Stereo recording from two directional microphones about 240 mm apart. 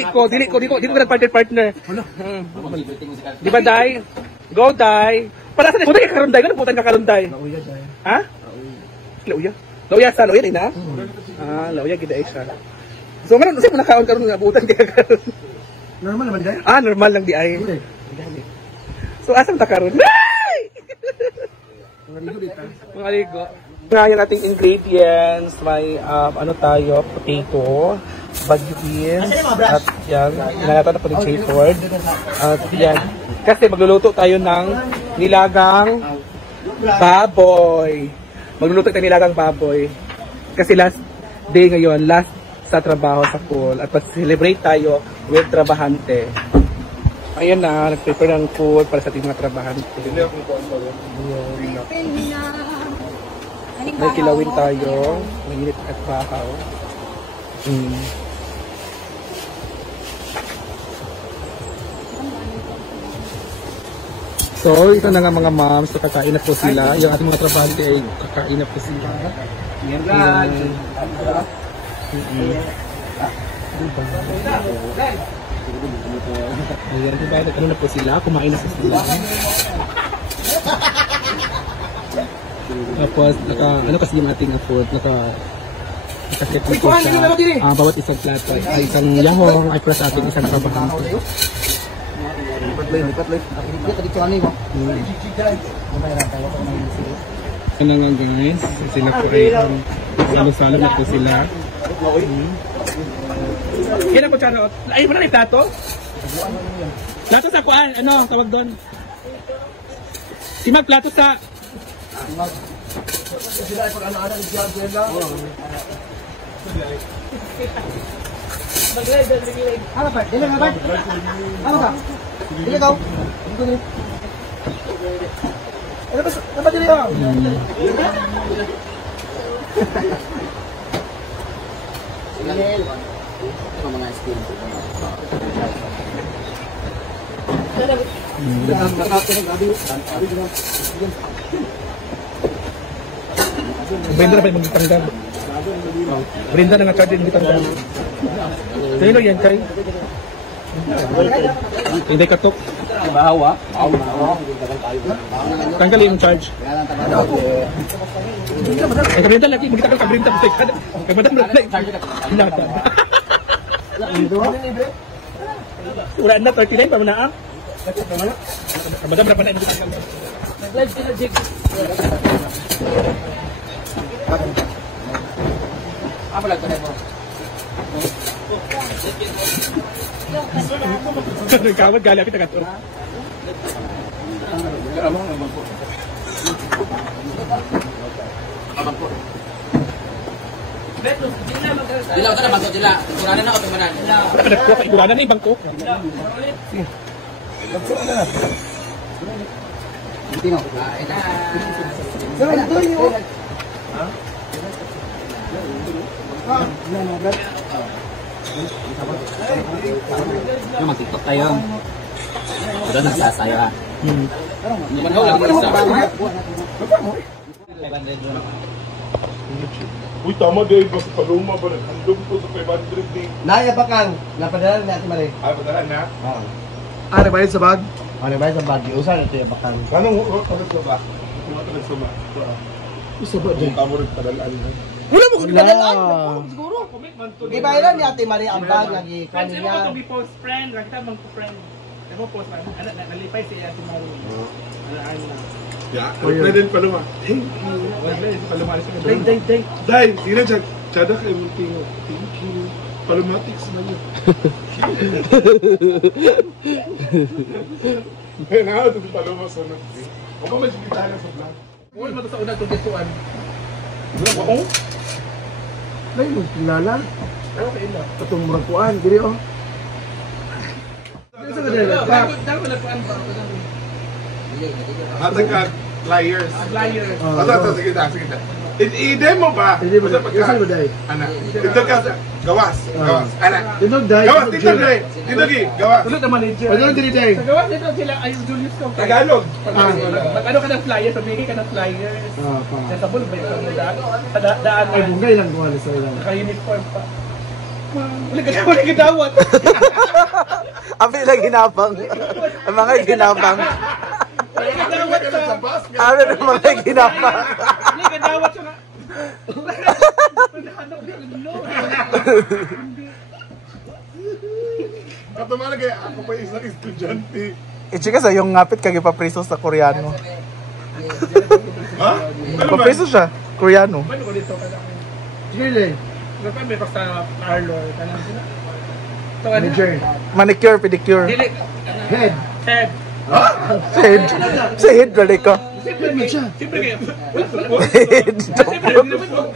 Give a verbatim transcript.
Ko, dili ko, dili ko, dili ko partner-partner. Di ba, Day? Go, Day. Para sa puta ka karon, Day. Ano putan ka karon, Day? Lauya, Day. Ha? Lauya. Lauya sa lauya, Day na? Ah, lauya, gida eh siya. So, ngayon, kasi mo nakaon karon nga putan ka karon. Normal naman, Day? Ah, normal lang, di ay. So, asam ta karon? Day! Mga ligo dito. Mga ligo. Ngayon ating ingredients, may um, ano tayo, potato, bagyo beans, at yan, nalatan na po ni Chayford. At yan, kasi magluluto tayo ng nilagang baboy. Magluluto tayo ng nilagang baboy. Kasi last day ngayon, last sa trabaho sa pool. At mag-celebrate tayo with trabahante. Ayan na, nag-prepare ng food para sa ating mga trabahante. Ayan. May kilawin tayo, mainit at bahaw. Mm. So, ito na nga mga moms, so kakain na po sila. Yung ating mga trabahante ay kakain na po sila. Yan lang. Ayan, diba? Ano na po sila? Kumain na po sila. Tapos, naka, ano kasi yung ating food, naka, nakaset po siya, uh, bawat isang plato, ay isang yahong, ay para sa ating isang trabahante. Ano nga guys, sila po ay um, salo-salo na po sila. Yan ako, Charot. Ay, wala na yung plato? Plato sa kuan, ano, tawag doon? Simag, plato sa... Sila ay pag-anak-anak ni Diab Bella. Mag-rider bigilay. Ano pa? Dili nga ba? Ano ka? Dili ka? Dito ni. Ano ba? Ano ba dili ka? Sinil. Ito mga skin. Brenda na pa yung magtanggal. Brenda na nga card yung magtanggal. Kaya yan kay? Hindi katok. Bahawa. Tanggal yung charge. Ay, Brenda lagi. Magtanggal ka Brenda. Kaya madam Brenda. Hinata. Wala na, thirty-nine pa mo na ah. Madam na pa na yung magtanggal. Nag-live sila, Jig. Apa lagi ni bro? Kawat gali aku tak atur. Abang, abang po. Abang po. Beto, dila magkakasal. Dila ko na bangko, dila. Tungkuranan na ako, tungkuranan. Dila. Tungkuranan na yung bangko. Dila. Sige. Bangko na. Hindi mo. Ito. Sir, ito yun. Ha? Ha? Ano, mag-tiktok tayo. Pero nagsasayo ha. Hmm. Naman ako lang isa. Uy, tama dahil mas paluma ba na? Handog po sa five hundred din. Naya ba kang? Napadala na natin mali. Ah, padala na? Oo. Ah, nabayad sa bag? Ah, nabayad sa bag. Iusan ito yung bakang. Anong urot pa sa bag? Yung ito nagsuma. Isa ba dyan? Tamo rin padalaan na. Wala mo kung padalaan! Siguro. Kaya bayaran ni Ate Maria ang bag lagi. Friends, mo ka itong i-post friend. Rakita mong friend. Ako post pa. Anak, nalipay si Ate Maria. Alaan na. Ya, pwede din paluma. Thank you. Wala, paluma. Day, day, day. Day, sige na, Chada kayo mong tingo. Thank you. Palumatics na yun. May nga, ito paluma sa natin. Huwag ka magigitahan sa vlog. Huwag mo ito sa unang tuntisuan. Wala ba ko? Ay, magkilala. Ano kayo na? Itong murapuan, diri o. Ano sa kanila? Dahil mo nagpuan pa. Hatag ka, flyers. Flyers. Ata, sige ta, sige ta. I-day mo ba? I-day mo ba? Iusan mo dahi? Anak. Ito ka, gawas. Gawas. Anak. Ito dahi. Gawas, dito dahi. Dito gi, gawas. Ito na manager. Pagano dito dahi? Sa gawas dito sila, ayun Julius ko. Tagalog. Mag-ano ka ng flyers, pamigay ka ng flyers. Ah, pa. Sa bul ba yung daan? Ay, bungay lang kung ano sa ilang. Naka-uniform pa. Wala ka wala gidawat. Abi lang ginabang. Ang mga ginabang. Ano na mga ginabang? Hindi ka dawat siya nga. Katumala kaya ako pa isang estudyante. I-chika sa yung ngapit kag ipapreso sa Koreano. Ha? Ipapreso siya, Koreano. Ano ko dito ka lang? Chile. Dapat may basta Carlo. Manager. Manicure, pedicure. Head. Head. Ha? Sa head. Sa head, balik ko. Siyempre, siyempre kayo. Head.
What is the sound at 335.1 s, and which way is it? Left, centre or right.
Speech, centre.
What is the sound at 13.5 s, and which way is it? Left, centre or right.
A woman's voice, centre.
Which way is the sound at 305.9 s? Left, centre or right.
Centre.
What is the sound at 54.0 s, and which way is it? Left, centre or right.
Speech, centre.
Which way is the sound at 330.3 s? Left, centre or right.
Centre.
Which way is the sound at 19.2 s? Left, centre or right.
Centre.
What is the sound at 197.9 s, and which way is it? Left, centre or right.
A man's voice, left.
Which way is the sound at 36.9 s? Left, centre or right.
Centre.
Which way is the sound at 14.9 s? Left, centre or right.
Centre.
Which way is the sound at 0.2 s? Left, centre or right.
Centre.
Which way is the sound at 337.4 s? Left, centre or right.
Centre.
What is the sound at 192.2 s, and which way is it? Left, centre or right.
Speech, left.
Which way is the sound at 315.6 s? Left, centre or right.
Centre.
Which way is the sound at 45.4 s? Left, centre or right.
Centre.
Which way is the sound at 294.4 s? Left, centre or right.
Centre.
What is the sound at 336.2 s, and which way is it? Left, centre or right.
Speech, centre.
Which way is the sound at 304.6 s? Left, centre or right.
Centre.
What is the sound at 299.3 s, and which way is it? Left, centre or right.
Speech, centre.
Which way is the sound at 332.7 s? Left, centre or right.
Centre.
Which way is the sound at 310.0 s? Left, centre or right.
Centre.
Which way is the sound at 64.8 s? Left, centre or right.
Centre.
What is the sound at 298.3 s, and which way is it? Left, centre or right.
Speech, centre.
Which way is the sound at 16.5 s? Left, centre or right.
Centre.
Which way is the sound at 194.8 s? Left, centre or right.
Left.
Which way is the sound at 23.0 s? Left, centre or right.
Centre.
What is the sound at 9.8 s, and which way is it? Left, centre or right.
A man's voice, centre.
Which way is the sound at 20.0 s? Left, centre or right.
Centre.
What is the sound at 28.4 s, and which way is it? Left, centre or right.
Speech, centre.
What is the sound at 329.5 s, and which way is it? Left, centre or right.
Speech, centre.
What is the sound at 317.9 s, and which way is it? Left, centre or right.
Speech, centre.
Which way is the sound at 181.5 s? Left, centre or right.
Left.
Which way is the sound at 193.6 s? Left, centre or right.
Left.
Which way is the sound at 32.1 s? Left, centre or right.
Centre.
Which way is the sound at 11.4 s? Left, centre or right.
Centre.